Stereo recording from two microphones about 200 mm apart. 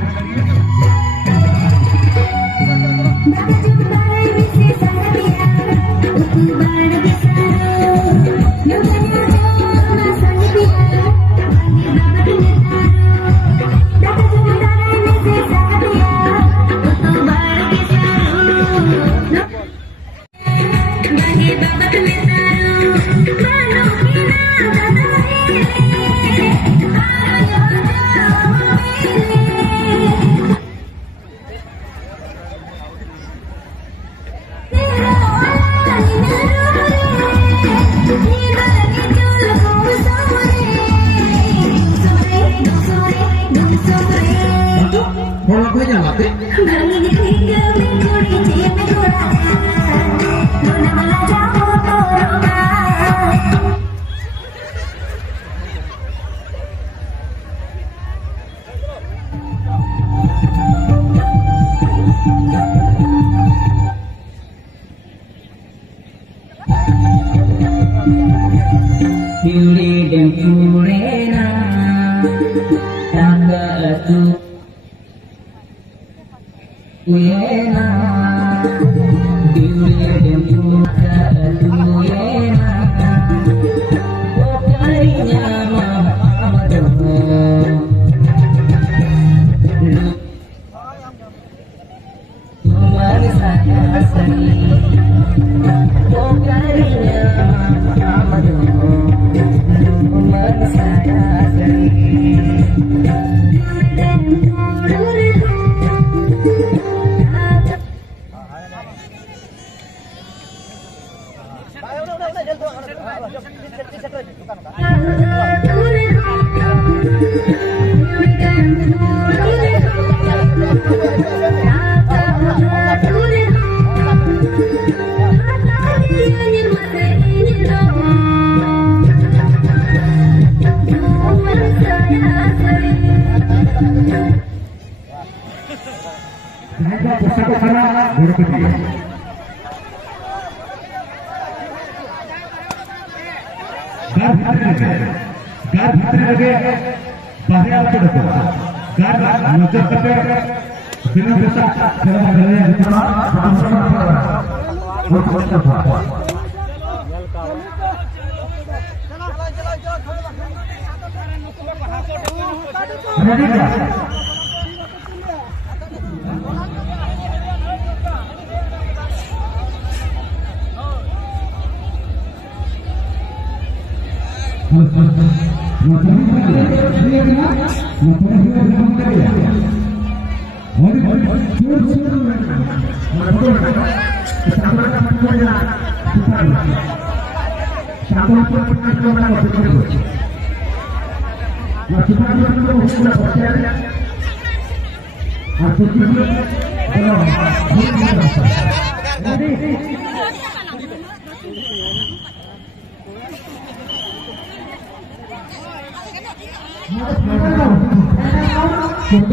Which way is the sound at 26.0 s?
45° right (ahead or behind).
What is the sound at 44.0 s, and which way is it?
Music, 30° left (ahead or behind).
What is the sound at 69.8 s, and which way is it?
Music, 70° right (ahead or behind).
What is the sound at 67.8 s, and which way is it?
Music, 65° right (ahead or behind).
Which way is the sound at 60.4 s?
80° right.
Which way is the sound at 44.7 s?
50° left (ahead or behind).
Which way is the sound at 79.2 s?
55° right (ahead or behind).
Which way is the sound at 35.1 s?
10° right (ahead or behind).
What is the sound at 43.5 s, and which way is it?
Music, 50° left (ahead or behind).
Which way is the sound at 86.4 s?
60° right (ahead or behind).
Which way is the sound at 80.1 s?
65° right (ahead or behind).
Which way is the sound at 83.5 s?
65° right (ahead or behind).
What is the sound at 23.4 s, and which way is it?
Music, 65° right (ahead or behind).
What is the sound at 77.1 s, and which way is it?
Speech, 40° right (ahead or behind).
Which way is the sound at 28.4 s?
20° right (ahead or behind).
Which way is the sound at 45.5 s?
50° left (ahead or behind).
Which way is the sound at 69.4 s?
75° right (ahead or behind).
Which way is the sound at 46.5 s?
40° left (ahead or behind).